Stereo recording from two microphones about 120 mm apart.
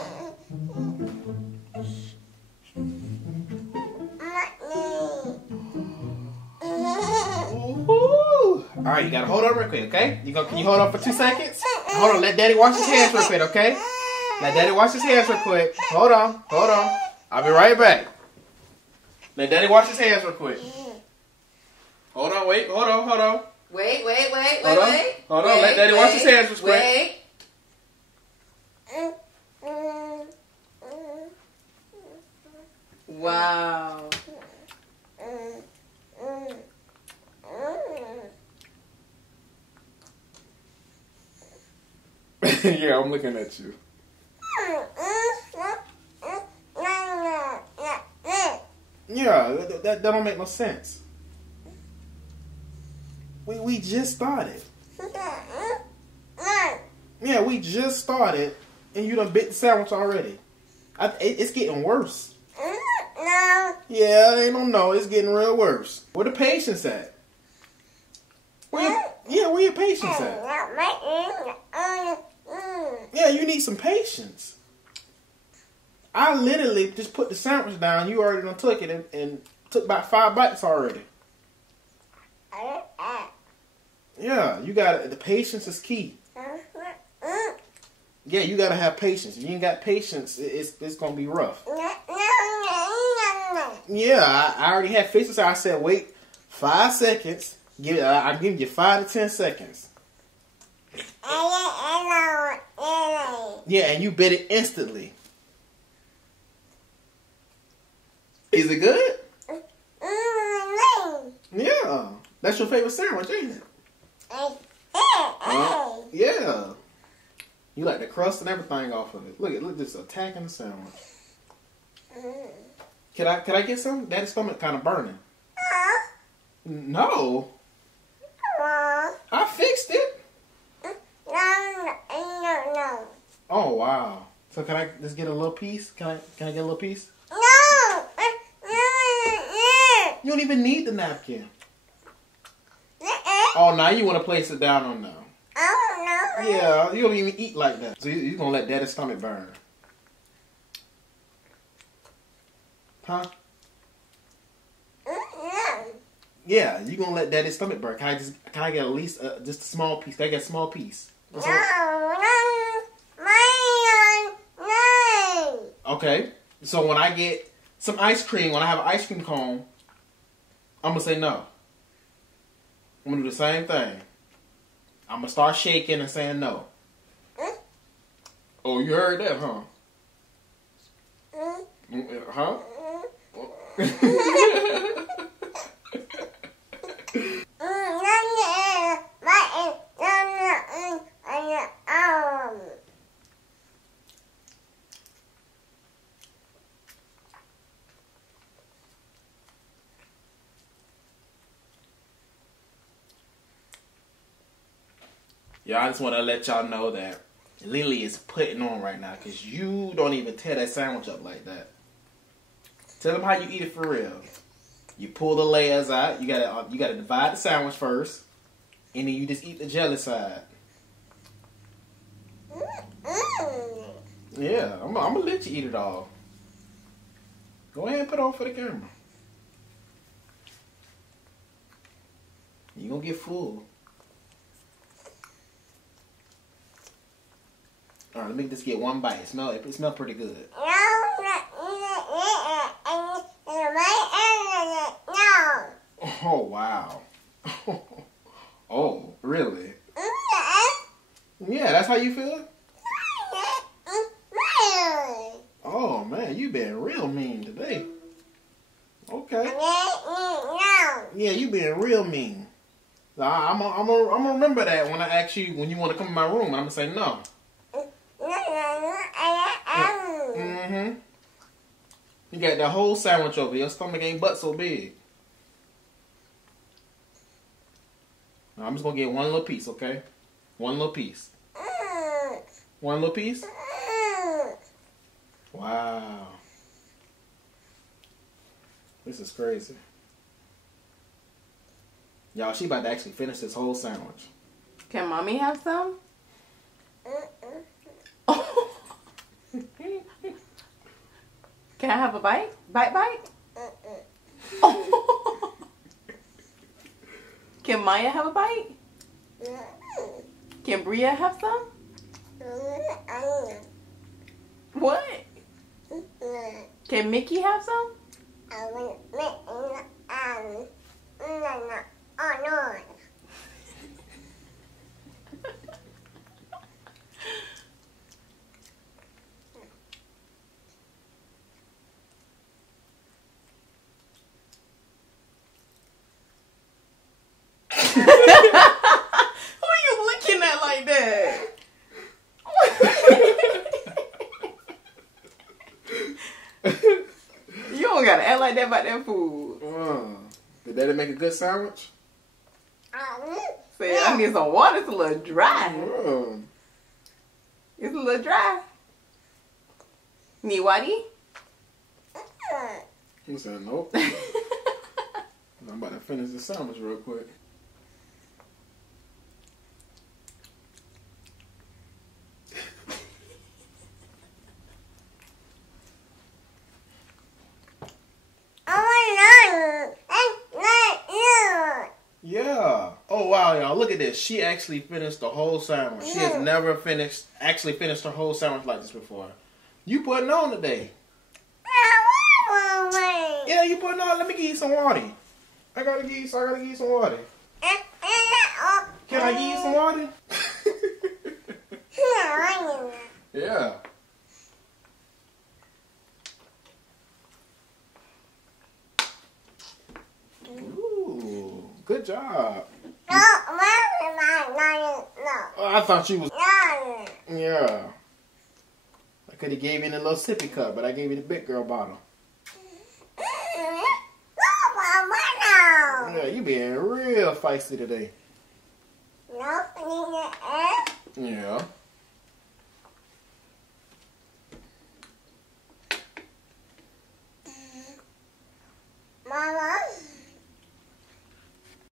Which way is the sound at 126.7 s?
15° left (ahead or behind).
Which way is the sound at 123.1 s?
30° left (ahead or behind).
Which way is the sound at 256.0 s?
25° left (ahead or behind).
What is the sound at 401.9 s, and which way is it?
Babbling, centre (ahead or behind).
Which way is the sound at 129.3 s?
20° left (ahead or behind).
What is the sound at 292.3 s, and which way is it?
Speech, 20° left (ahead or behind).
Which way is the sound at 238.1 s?
15° left (ahead or behind).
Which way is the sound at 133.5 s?
20° left (ahead or behind).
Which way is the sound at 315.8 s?
Centre (ahead or behind).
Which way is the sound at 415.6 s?
25° right (ahead or behind).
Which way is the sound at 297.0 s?
Centre (ahead or behind).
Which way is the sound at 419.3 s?
30° right (ahead or behind).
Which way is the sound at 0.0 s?
Centre (ahead or behind).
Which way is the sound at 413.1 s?
Centre (ahead or behind).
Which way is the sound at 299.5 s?
20° left (ahead or behind).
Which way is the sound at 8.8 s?
20° left (ahead or behind).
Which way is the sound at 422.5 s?
5° right (ahead or behind).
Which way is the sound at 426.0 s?
30° right (ahead or behind).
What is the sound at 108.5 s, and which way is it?
Speech, 25° left (ahead or behind).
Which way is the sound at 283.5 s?
Centre (ahead or behind).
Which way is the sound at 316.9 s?
15° right (ahead or behind).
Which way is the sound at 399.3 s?
5° right (ahead or behind).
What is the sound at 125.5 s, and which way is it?
Babbling, centre (ahead or behind).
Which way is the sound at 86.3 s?
Centre (ahead or behind).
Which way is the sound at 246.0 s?
15° left (ahead or behind).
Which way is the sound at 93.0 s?
5° right (ahead or behind).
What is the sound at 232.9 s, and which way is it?
Speech, 20° left (ahead or behind).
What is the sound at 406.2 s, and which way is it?
Tick-tock, centre (ahead or behind).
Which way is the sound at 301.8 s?
10° right (ahead or behind).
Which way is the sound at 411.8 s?
25° right (ahead or behind).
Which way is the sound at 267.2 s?
5° right (ahead or behind).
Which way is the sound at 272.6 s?
15° left (ahead or behind).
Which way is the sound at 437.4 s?
Centre (ahead or behind).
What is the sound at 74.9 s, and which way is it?
Tick-tock, centre (ahead or behind).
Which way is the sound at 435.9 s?
5° right (ahead or behind).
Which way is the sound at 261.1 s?
20° left (ahead or behind).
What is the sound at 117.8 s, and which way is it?
Speech, 25° left (ahead or behind).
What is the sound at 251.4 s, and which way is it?
Speech, 15° left (ahead or behind).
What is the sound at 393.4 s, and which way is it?
Speech, 15° left (ahead or behind).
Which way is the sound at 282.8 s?
10° left (ahead or behind).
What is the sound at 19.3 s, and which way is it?
Speech, 10° right (ahead or behind).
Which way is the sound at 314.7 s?
15° right (ahead or behind).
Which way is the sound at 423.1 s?
Centre (ahead or behind).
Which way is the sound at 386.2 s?
10° left (ahead or behind).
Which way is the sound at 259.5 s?
Centre (ahead or behind).